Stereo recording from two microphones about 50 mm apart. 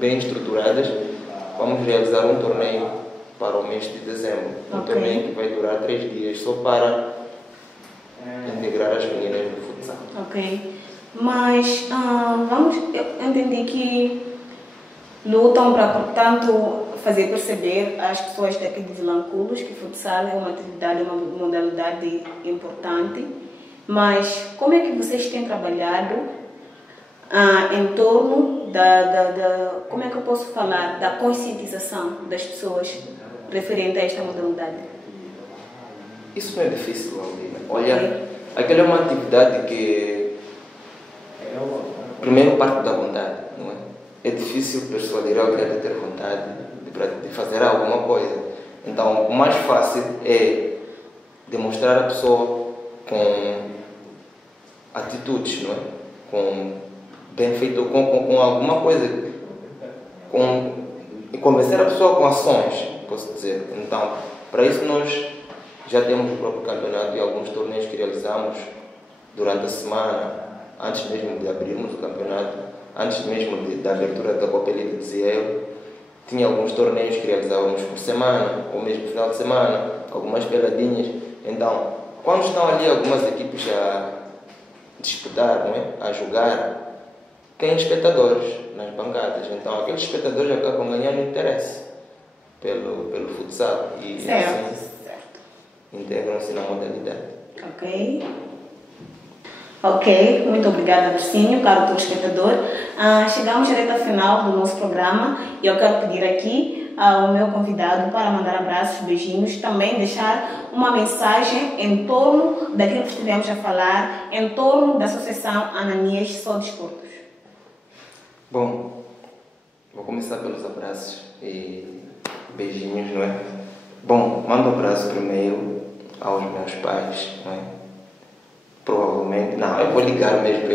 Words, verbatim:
bem estruturadas, vamos realizar um torneio para o mês de dezembro. Um okay. torneio que vai durar três dias, só para integrar as meninas no futsal. Ok. Mas uh, vamos, eu entendi que lutam para, portanto, fazer perceber às pessoas daqui de Vilanculos que futsal é uma atividade, uma modalidade importante. Mas como é que vocês têm trabalhado ah, em torno da, da, da, como é que eu posso falar, da conscientização das pessoas referente a esta modalidade? Isso não é difícil, Aldina. Olha, okay. aquela é uma atividade que primeiro parte da vontade, não é? É difícil persuadir alguém a ter vontade de, de fazer alguma coisa. Então, o mais fácil é demonstrar a pessoa com atitudes, não é? Com bem feito, com, com, com alguma coisa, com, e convencer a pessoa com ações, posso dizer. Então, para isso nós já temos o próprio campeonato e alguns torneios que realizamos durante a semana, antes mesmo de abrirmos o campeonato, antes mesmo de, da abertura da Copa Elite, dizia eu, tinha alguns torneios que realizávamos por semana, ou mesmo final de semana, algumas peladinhas. Então, quando estão ali algumas equipes a disputar, não é? A jogar, tem espectadores nas bancadas. Então, aqueles espectadores acabam ganhando interesse pelo, pelo futsal e certo. assim integram-se na modalidade. Ok. Ok, muito obrigada, Marcinho, caro telespectador. Ah, chegamos à reta final do nosso programa e eu quero pedir aqui ao meu convidado para mandar abraços, beijinhos, também deixar uma mensagem em torno daquilo que estivemos a falar, em torno da Associação Ananias Só Desportos. Bom, vou começar pelos abraços e beijinhos, não é? Bom, mando um abraço primeiro aos meus pais, não é? Provavelmente, não, eu vou ligar mesmo.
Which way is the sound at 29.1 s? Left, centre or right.
Right.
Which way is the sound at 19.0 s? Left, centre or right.
Right.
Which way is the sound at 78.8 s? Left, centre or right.
Left.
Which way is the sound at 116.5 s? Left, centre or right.
Right.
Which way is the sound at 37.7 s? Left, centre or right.
Left.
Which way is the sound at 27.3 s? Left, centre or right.
Right.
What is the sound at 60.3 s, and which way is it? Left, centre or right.
A man's voice, left.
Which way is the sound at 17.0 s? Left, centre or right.
Right.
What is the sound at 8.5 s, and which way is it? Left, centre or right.
A man's voice, left.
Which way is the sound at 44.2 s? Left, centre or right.
Left.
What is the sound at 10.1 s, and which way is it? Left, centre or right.
A woman's voice, right.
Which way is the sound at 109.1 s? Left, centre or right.
Right.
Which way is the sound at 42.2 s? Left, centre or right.
Left.